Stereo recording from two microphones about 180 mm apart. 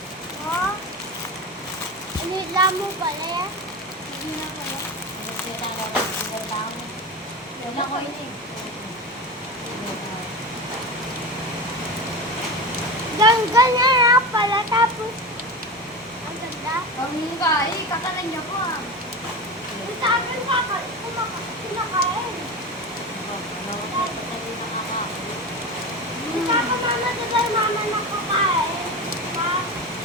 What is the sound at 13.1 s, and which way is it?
A child's voice, 20° right (ahead or behind).